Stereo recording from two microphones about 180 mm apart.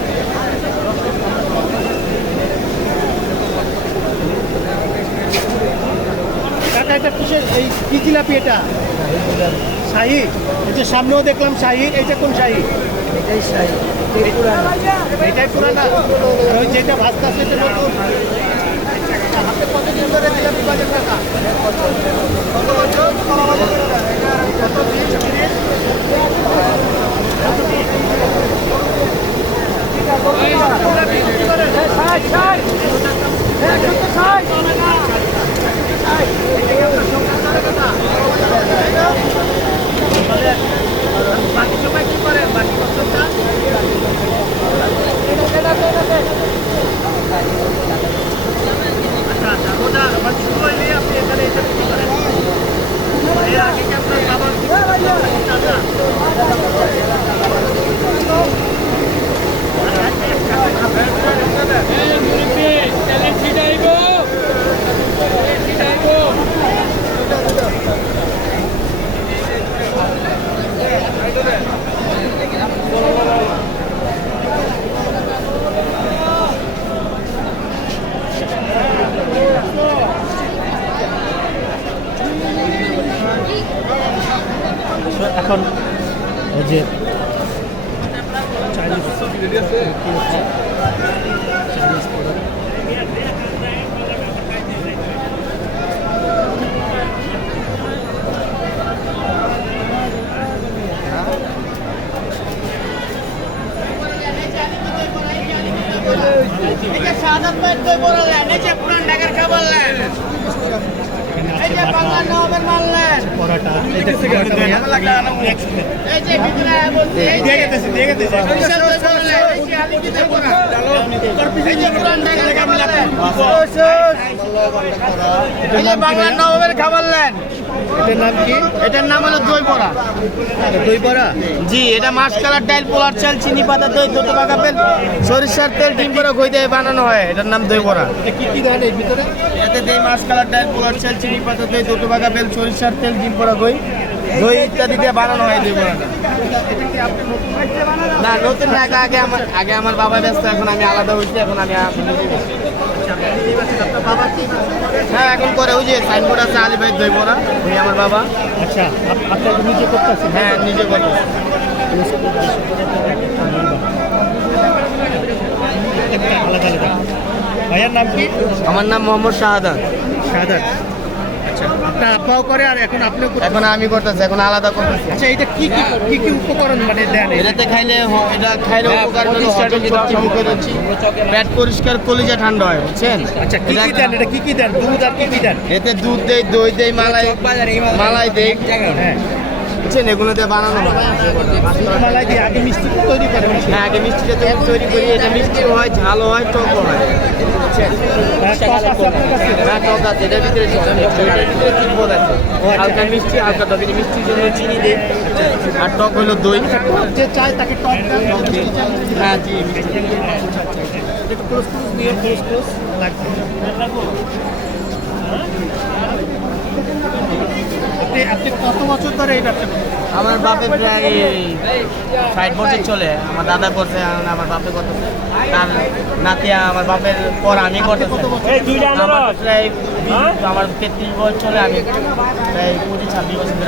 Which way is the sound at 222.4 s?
5° right (ahead or behind).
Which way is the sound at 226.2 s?
5° left (ahead or behind).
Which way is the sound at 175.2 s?
35° left (ahead or behind).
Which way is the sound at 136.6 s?
10° right (ahead or behind).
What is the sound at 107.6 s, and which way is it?
Chatter, 25° right (ahead or behind).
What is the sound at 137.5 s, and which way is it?
A man's voice, 10° left (ahead or behind).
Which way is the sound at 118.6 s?
60° right (ahead or behind).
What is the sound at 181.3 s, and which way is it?
Speech, 5° left (ahead or behind).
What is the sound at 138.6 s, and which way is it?
Speech, 30° left (ahead or behind).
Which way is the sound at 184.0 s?
55° left (ahead or behind).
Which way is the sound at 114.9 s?
65° left (ahead or behind).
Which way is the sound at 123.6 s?
5° left (ahead or behind).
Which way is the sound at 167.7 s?
50° left (ahead or behind).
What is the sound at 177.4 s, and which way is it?
Speech, 30° left (ahead or behind).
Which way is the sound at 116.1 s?
55° right (ahead or behind).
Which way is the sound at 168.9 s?
5° right (ahead or behind).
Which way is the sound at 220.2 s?
20° right (ahead or behind).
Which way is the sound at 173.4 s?
5° right (ahead or behind).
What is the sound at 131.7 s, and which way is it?
Speech, 5° left (ahead or behind).